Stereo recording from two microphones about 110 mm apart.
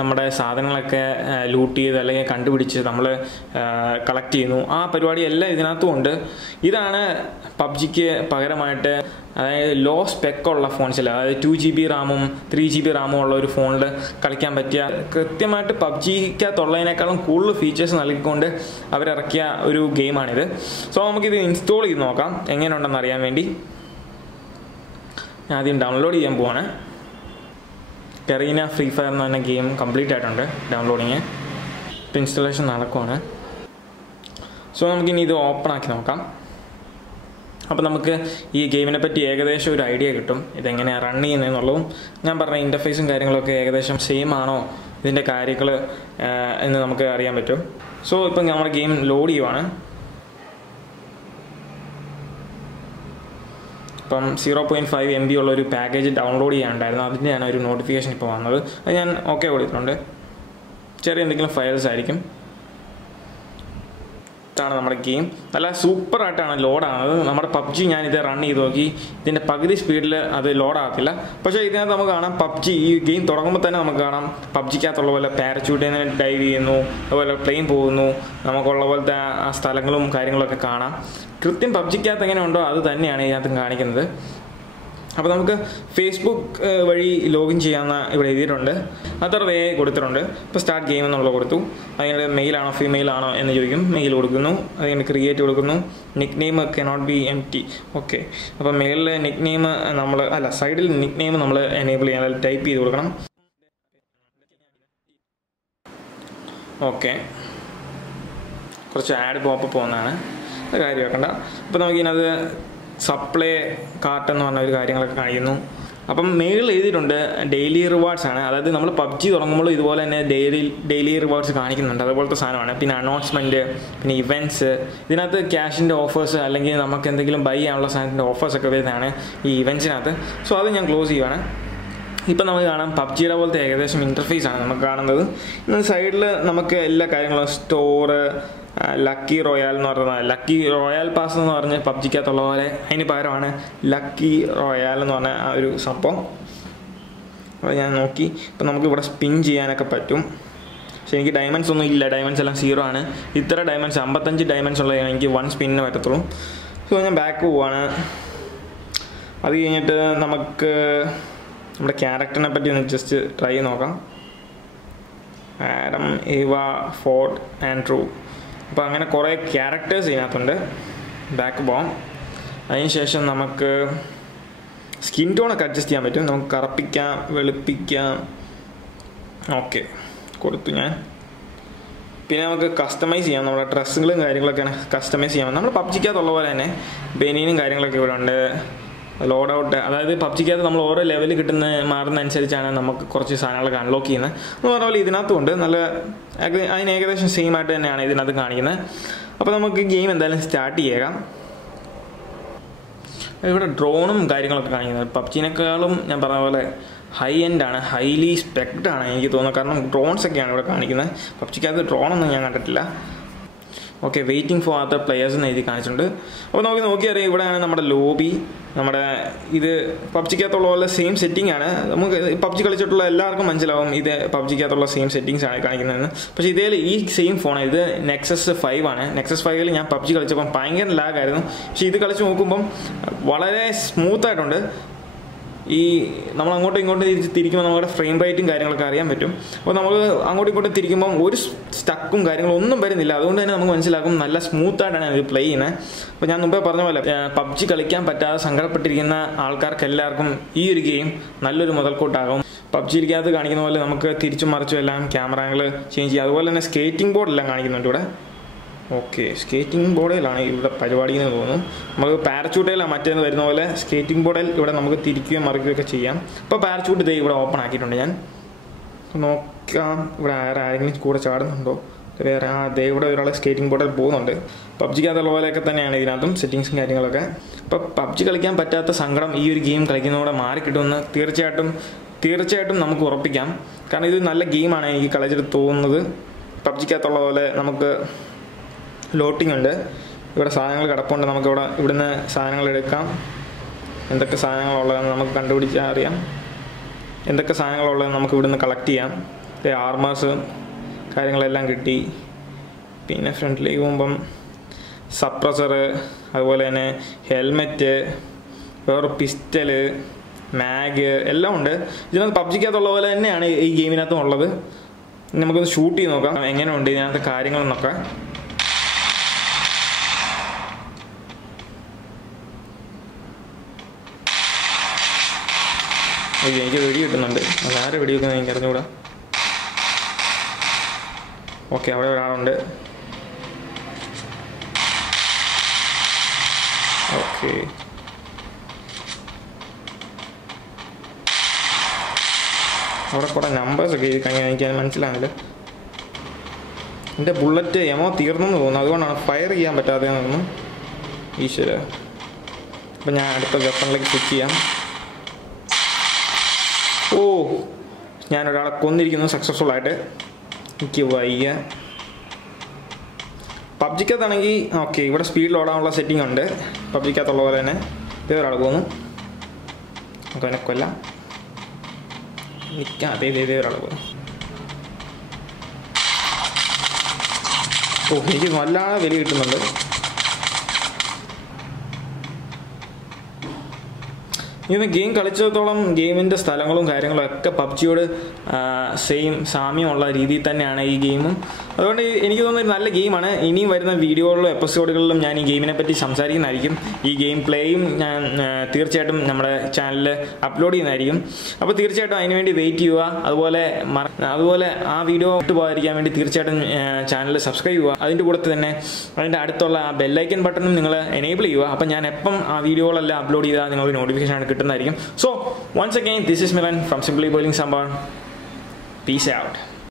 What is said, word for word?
നമ്മുടെ സാധനങ്ങളൊക്കെ ലൂട്ട് ചെയ്ത് അല്ലെങ്കിൽ കണ്ടുപിടിച്ച് നമ്മൾ കളക്ട് ചെയ്യുന്നു. ആ പരിപാടിയെല്ലാം ഇതിനകത്തും ഉണ്ട്. ഇതാണ് പബ്ജിക്ക് പകരമായിട്ട് അതായത് ലോ സ്പെക്കുള്ള ഫോൺസിൽ, അതായത് ടു ജി ബി റാമും ത്രീ ജി ബി റാമും ഉള്ള ഒരു ഫോണിൽ കളിക്കാൻ പറ്റിയ കൃത്യമായിട്ട് പബ്ജിക്കകത്തുള്ളതിനേക്കാളും കൂടുതൽ ഫീച്ചേഴ്സ് നൽകിക്കൊണ്ട് അവരിറക്കിയ ഒരു ഗെയിമാണിത്. സോ നമുക്കിത് ഇൻസ്റ്റാൾ ചെയ്ത് നോക്കാം എങ്ങനെയുണ്ടെന്ന് അറിയാൻ വേണ്ടി. ഞാൻ ആദ്യം ഡൗൺലോഡ് ചെയ്യാൻ പോവാണ്. കരീന ഫ്രീ ഫയർ എന്ന് പറഞ്ഞ ഗെയിം കംപ്ലീറ്റ് ആയിട്ടുണ്ട് ഡൗൺലോഡിങ്. ഇപ്പോൾ ഇൻസ്റ്റലേഷൻ നടക്കുവാണ്. സോ നമുക്കിനി ഇത് ഓപ്പൺ ആക്കി നോക്കാം. അപ്പോൾ നമുക്ക് ഈ ഗെയിമിനെ പറ്റി ഏകദേശം ഒരു ഐഡിയ കിട്ടും, ഇതെങ്ങനെയാണ് റൺ ചെയ്യുന്നതെന്നുള്ളതും ഞാൻ പറഞ്ഞ ഇൻ്റർഫേസും കാര്യങ്ങളൊക്കെ ഏകദേശം സെയിം ആണോ ഇതിൻ്റെ കാര്യങ്ങൾ എന്ന് നമുക്ക് അറിയാൻ പറ്റും. സോ ഇപ്പം നമ്മുടെ ഗെയിം ലോഡ് ചെയ്യുവാണ്. ഇപ്പം zero point five M B ഉള്ളൊരു പാക്കേജ് ഡൗൺലോഡ് ചെയ്യാനുണ്ടായിരുന്നു, അതിൻ്റെയാണ് ഒരു നോട്ടിഫിക്കേഷൻ ഇപ്പോൾ വന്നത്. അത് ഞാൻ ഓക്കെ കൊടുത്തിട്ടുണ്ട്. ചെറിയ എന്തെങ്കിലും ഫയൽസ് ആയിരിക്കും. ഇതാണ് നമ്മുടെ ഗെയിം. നല്ല സൂപ്പറായിട്ടാണ് ലോഡാണത്. നമ്മുടെ പബ്ജി ഞാനിത് റൺ ചെയ്ത് നോക്കി, ഇതിൻ്റെ പകുതി സ്പീഡിൽ അത് ലോഡാകത്തില്ല. പക്ഷേ ഇതിനകത്ത് നമുക്ക് കാണാം പബ്ജി ഈ ഗെയിം തുടങ്ങുമ്പോൾ തന്നെ നമുക്ക് കാണാം പബ്ജിക്കകത്തുള്ള പോലെ പാരച്യൂട്ടിൽ നിന്ന് ഡൈവ് ചെയ്യുന്നു, അതുപോലെ പ്ലെയിൻ പോകുന്നു, നമുക്കുള്ള പോലത്തെ ആ സ്ഥലങ്ങളും കാര്യങ്ങളൊക്കെ കാണാം. കൃത്യം പബ്ജിക്കകത്ത് എങ്ങനെ ഉണ്ടോ അത് തന്നെയാണ് ഇതിനകത്ത് കാണിക്കുന്നത്. അപ്പോൾ നമുക്ക് ഫേസ്ബുക്ക് വഴി ലോഗിൻ ചെയ്യാമെന്ന് ഇവിടെ എഴുതിയിട്ടുണ്ട്. അതർ വേ കൊടുത്തിട്ടുണ്ട്. ഇപ്പോൾ സ്റ്റാർട്ട് ഗെയിം എന്നുള്ളത് കൊടുത്തു. അതിൻ്റെ മെയിലാണോ ഫീമെയിലാണോ എന്ന് ചോദിക്കും. മെയിൽ കൊടുക്കുന്നു. അതിന് ക്രിയേറ്റ് കൊടുക്കുന്നു. നിക് name cannot be M T. Okay. അപ്പോൾ മെയിലിൽ നിക് നെയിം നമ്മൾ അല്ല സൈഡിൽ നിക് നെയിം നമ്മൾ എനേബിൾ ചെയ്യാൻ അല്ലെങ്കിൽ ടൈപ്പ് ചെയ്ത് കൊടുക്കണം. ഓക്കെ. കുറച്ച് ആഡ് പോപ്പപ്പ് പോകുന്നതാണ്, അത് കാര്യം വെക്കണ്ട. അപ്പോൾ നമുക്കിതിനത് സപ്ലൈ കാർട്ട് എന്ന് പറഞ്ഞ ഒരു കാര്യങ്ങളൊക്കെ കാണിക്കുന്നു. അപ്പം മെയിലിൽ എഴുതിയിട്ടുണ്ട് ഡെയിലി റിവാർഡ്സ് ആണ്. അതായത് നമ്മൾ പബ്ജി തുടങ്ങുമ്പോൾ ഇതുപോലെ തന്നെ ഡെയിലി ഡെയിലി റിവാർഡ്സ് കാണിക്കുന്നുണ്ട്, അതുപോലത്തെ സാധനമാണ്. പിന്നെ അനൗൺസ്മെൻറ്റ്, പിന്നെ ഇവൻറ്റ്സ്, ഇതിനകത്ത് ക്യാഷിൻ്റെ ഓഫേഴ്സ് അല്ലെങ്കിൽ നമുക്ക് എന്തെങ്കിലും ബൈ ചെയ്യാനുള്ള സാധനത്തിൻ്റെ ഓഫേഴ്സൊക്കെ വരുന്നതാണ് ഈ ഇവൻറ്റ്സിനകത്ത്. സോ അത് ഞാൻ ക്ലോസ് ചെയ്യുവാണ്. ഇപ്പം നമുക്ക് കാണാം പബ്ജിയുടെ പോലത്തെ ഏകദേശം ഇൻ്റർഫേസ് ആണ് നമുക്ക് കാണുന്നത്. ഇന്ന് സൈഡിൽ നമുക്ക് എല്ലാ കാര്യങ്ങളും സ്റ്റോറ്, ലക്കി റോയാൽ എന്ന് പറഞ്ഞാൽ ലക്കി റോയാൽ പാസ് എന്ന് പറഞ്ഞ് പബ്ജിക്കകത്തുള്ള പോലെ അതിന് പകരമാണ് ലക്കി റോയാൽ എന്ന് പറഞ്ഞ ആ ഒരു സംഭവം. അപ്പോൾ ഞാൻ നോക്കി. ഇപ്പം നമുക്ക് ഇവിടെ സ്പിൻ ചെയ്യാനൊക്കെ പറ്റും. പക്ഷെ എനിക്ക് ഡയമണ്ട്സ് ഒന്നും ഇല്ല, ഡയമണ്ട്സ് എല്ലാം സീറോ ആണ്. ഇത്ര ഡയമണ്ട്സ് അമ്പത്തഞ്ച് ഡയമണ്ട്സ് ഉള്ളത് എനിക്ക് വൺ സ്പിന്നിന് പറ്റത്തുള്ളൂ. സോ ഞാൻ ബാക്ക് പോവാണ്. അത് കഴിഞ്ഞിട്ട് നമുക്ക് നമ്മുടെ ക്യാരക്ടറിനെ പറ്റി ഒന്ന് ജസ്റ്റ് ട്രൈ ചെയ്ത് നോക്കാം. ആഡം, ഏവ, ഫോർഡ്, ആൻഡ്രൂ. അപ്പോൾ അങ്ങനെ കുറേ ക്യാരക്ടേഴ്സ് ഇതിനകത്തുണ്ട്. ബാക്ക് പോകാം. അതിനുശേഷം നമുക്ക് സ്കിൻ ടോണൊക്കെ അഡ്ജസ്റ്റ് ചെയ്യാൻ പറ്റും. നമുക്ക് കറുപ്പിക്കാം, വെളുപ്പിക്കാം. ഓക്കെ കൊടുത്തു ഞാൻ. പിന്നെ നമുക്ക് കസ്റ്റമൈസ് ചെയ്യാം. നമ്മുടെ ഡ്രസ്സുകളും കാര്യങ്ങളൊക്കെയാണ് കസ്റ്റമൈസ് ചെയ്യാം. നമ്മൾ പബ്ജിക്കകത്തുള്ള പോലെ തന്നെ ബനിയനും കാര്യങ്ങളൊക്കെ ഇവിടെ ഉണ്ട്. ലോഡ് ഔട്ട്, അതായത് പബ്ജിക്കകത്ത് നമ്മൾ ഓരോ ലെവൽ കിട്ടുന്ന മാറുന്ന അനുസരിച്ചാണ് നമുക്ക് കുറച്ച് സാധനങ്ങളൊക്കെ അൺലോക്ക് ചെയ്യുന്നത്. എന്ന് പറഞ്ഞ പോലെ ഇതിനകത്തുണ്ട് നല്ല അതിന് ഏകദേശം സെയിം ആയിട്ട് തന്നെയാണ് ഇതിനകത്ത് കാണിക്കുന്നത്. അപ്പോൾ നമുക്ക് ഗെയിം എന്തായാലും സ്റ്റാർട്ട് ചെയ്യാം. ഇവിടെ ഡ്രോണും കാര്യങ്ങളൊക്കെ കാണിക്കുന്നത് പബ്ജിനേക്കാളും ഞാൻ പറഞ്ഞ പോലെ ഹൈ എൻഡ് ആണ്, ഹൈലി സ്പെക്ഡ് ആണ് എനിക്ക് തോന്നുന്നത്. കാരണം ഡ്രോൺസ് ഒക്കെയാണ് ഇവിടെ കാണിക്കുന്നത്. പബ്ജിക്കകത്ത് ഡ്രോണൊന്നും ഞാൻ കണ്ടിട്ടില്ല. Okay, waiting for other players in the country. Oh, no, okay, number lobby, number either P U B G Catalola same setting and P U B G culture large Manjalam, either P U B G Catalola same settings. But each same phone either Nexus five and Nexus five P U B G culture pine and lag. She the culture what are smooth at under. We have a frame rating. We have stuck smooth and play. P U B G game. P U B G camera change skating board. Okay, skating board is a parachute is skating board is a parachute is open. They would have skating board at both on the P U B G settings. P U B G Sangram game market തീർച്ചയായിട്ടും നമുക്ക് ഉറപ്പിക്കാം കാരണം ഇത് നല്ല game ആണ് എനിക്ക് കളിച്ചിട്ട് തോന്നുന്നത് P U B G ക്കത്തുള്ള പോലെ നമുക്ക് ലോട്ടിംഗ് ഉണ്ട് ഇവിടെ സാധനങ്ങൾ കിടപ്പുണ്ട് നമുക്ക് ഇവിടെ ഇവിടുന്ന് സാധനങ്ങൾ എടുക്കാം എന്തൊക്കെ സാധനങ്ങൾ ഉള്ളതെന്ന് നമുക്ക് കണ്ടുപിടിച്ചാൽ അറിയാം എന്തൊക്കെ സാധനങ്ങൾ ഉള്ളതെന്ന് നമുക്ക് ഇവിടുന്ന് കളക്ട് ചെയ്യാം ഈ ആർമേഴ്സ് കാര്യങ്ങളെല്ലാം കിട്ടി പിന്നെ ഫ്രണ്ടിലേക്ക് പോകുമ്പോൾ സപ്രസർ അതുപോലെ തന്നെ ഹെൽമെറ്റ് വേറെ പിസ്റ്റൽ മാഗ് എല്ലാം ഉണ്ട് ഇതിനകത്ത് P U B G ക്കത്തുള്ള പോലെ തന്നെയാണ് ഈ ഗെയിമിനകത്തും ഉള്ളത് നമുക്കൊന്ന് ഷൂട്ട് ചെയ്ത് നോക്കാം എങ്ങനെയുണ്ട് ഇതിനകത്തെ കാര്യങ്ങൾ നോക്കാം എനിക്ക് വെടി കിട്ടുന്നുണ്ട് അതാരെ വെടി വെക്കുന്നത് എനിക്ക് അറിഞ്ഞുകൂടാ ഓക്കെ അവിടെ ഒരാളുണ്ട് ഓക്കെ അവിടെ കുറേ നമ്പേഴ്സൊക്കെ എഴുതിക്കഴിഞ്ഞാൽ എനിക്ക് മനസ്സിലാവില്ല എൻ്റെ ബുള്ളറ്റ് എമോ തീർന്നെന്ന് തോന്നുന്നു അതുകൊണ്ടാണ് ഫയർ ചെയ്യാൻ പറ്റാതെന്ന് തോന്നുന്നു ഈശ്വര അപ്പം ഞാൻ അടുത്ത വെപ്പണിലേക്ക് സ്വിച്ച് ചെയ്യാം ഓ ഞാനൊരാളെ കൊന്നിരിക്കുന്നു സക്സസ്ഫുൾ ആയിട്ട് എനിക്ക് വയ്യ P U B G ക്കകത്താണെങ്കിൽ okay ഇവിടെ സ്പീഡിൽ ഓടാനുള്ള സെറ്റിംഗ് ഉണ്ട് P U B G ക്കകത്തുള്ള പോലെ തന്നെ ഇതേ ഒരാൾ പോകുന്നു നമുക്ക് അതിനെ കൊല്ലാം നിൽക്കാം അതേ ഇതേ ഒരാൾ പോകുന്നു ഓ എനിക്ക് നല്ലോണം വില കിട്ടുന്നുണ്ട് ഇങ്ങനെ ഗെയിം കളിച്ചിടത്തോളം ഗെയിമിൻ്റെ സ്ഥലങ്ങളും കാര്യങ്ങളും ഒക്കെ P U B Gയോട് സെയിം സാമ്യമുള്ള രീതിയിൽ തന്നെയാണ് ഈ ഗെയിമും അതുകൊണ്ട് എനിക്ക് തോന്നുന്നത് നല്ല ഗെയിമാണ് ഇനിയും വരുന്ന വീഡിയോകളിലും എപ്പിസോഡുകളിലും ഞാൻ ഈ ഗെയിമിനെ പറ്റി സംസാരിക്കുന്നതായിരിക്കും ഈ ഗെയിം പ്ലേയും ഞാൻ തീർച്ചയായിട്ടും നമ്മുടെ ചാനലിൽ അപ്ലോഡ് ചെയ്യുന്നതായിരിക്കും അപ്പോൾ തീർച്ചയായിട്ടും അതിന് വേണ്ടി വെയിറ്റ് ചെയ്യുക അതുപോലെ അതുപോലെ ആ വീഡിയോ ഇട്ട് പോകാതിരിക്കാൻ വേണ്ടി തീർച്ചയായിട്ടും ചാനൽ സബ്സ്ക്രൈബ് ചെയ്യുക അതിൻ്റെ കൂടെ തന്നെ അതിൻ്റെ അടുത്തുള്ള ആ ബെല്ലൈക്കൻ ബട്ടണും നിങ്ങൾ എനേബിൾ ചെയ്യുക അപ്പോൾ ഞാൻ എപ്പം ആ വീഡിയോകളെല്ലാം അപ്ലോഡ് ചെയ്താൽ നിങ്ങൾക്ക് നോട്ടിഫിക്കേഷൻ ആണ് കിട്ടുന്നതായിരിക്കും so once again this is Milan from Simply Boiling Sambar. Peace out.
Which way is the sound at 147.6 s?
50° left (ahead or behind).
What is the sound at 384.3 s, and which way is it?
Speech, 50° left (ahead or behind).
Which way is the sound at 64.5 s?
50° left (ahead or behind).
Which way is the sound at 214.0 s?
50° left (ahead or behind).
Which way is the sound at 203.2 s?
45° left (ahead or behind).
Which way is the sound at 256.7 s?
50° left (ahead or behind).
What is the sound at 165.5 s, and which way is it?
Speech, 50° left (ahead or behind).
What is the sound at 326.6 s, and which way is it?
Speech, 5° right (ahead or behind).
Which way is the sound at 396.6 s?
50° left (ahead or behind).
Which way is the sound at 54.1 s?
50° left (ahead or behind).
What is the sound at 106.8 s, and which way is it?
Speech, 50° left (ahead or behind).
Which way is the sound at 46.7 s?
45° left (ahead or behind).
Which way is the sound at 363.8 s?
50° left (ahead or behind).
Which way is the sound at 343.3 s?
45° left (ahead or behind).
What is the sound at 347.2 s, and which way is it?
Speech, 50° left (ahead or behind).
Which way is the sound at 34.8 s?
50° left (ahead or behind).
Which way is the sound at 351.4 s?
50° left (ahead or behind).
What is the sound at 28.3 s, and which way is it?
A man's voice, 45° left (ahead or behind).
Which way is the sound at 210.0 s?
50° left (ahead or behind).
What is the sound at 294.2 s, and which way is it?
Speech, 50° left (ahead or behind).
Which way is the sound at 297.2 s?
50° left (ahead or behind).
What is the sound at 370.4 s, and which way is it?
Speech, 55° left (ahead or behind).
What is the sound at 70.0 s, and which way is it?
A man's voice, 50° left (ahead or behind).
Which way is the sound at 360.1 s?
5° right (ahead or behind).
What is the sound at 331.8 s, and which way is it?
Speech, 55° left (ahead or behind).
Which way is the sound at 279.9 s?
50° left (ahead or behind).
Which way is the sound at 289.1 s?
50° left (ahead or behind).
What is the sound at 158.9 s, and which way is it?
A man's voice, 50° left (ahead or behind).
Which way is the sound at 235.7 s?
50° left (ahead or behind).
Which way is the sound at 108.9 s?
50° left (ahead or behind).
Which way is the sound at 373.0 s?
50° left (ahead or behind).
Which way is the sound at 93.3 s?
50° left (ahead or behind).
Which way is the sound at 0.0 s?
45° left (ahead or behind).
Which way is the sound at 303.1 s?
50° left (ahead or behind).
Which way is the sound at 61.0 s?
50° left (ahead or behind).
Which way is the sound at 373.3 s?
50° left (ahead or behind).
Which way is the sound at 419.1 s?
50° left (ahead or behind).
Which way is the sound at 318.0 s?
5° right (ahead or behind).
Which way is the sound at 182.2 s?
50° left (ahead or behind).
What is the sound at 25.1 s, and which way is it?
Speech, 45° left (ahead or behind).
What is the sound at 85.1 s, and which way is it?
A man's voice, 50° left (ahead or behind).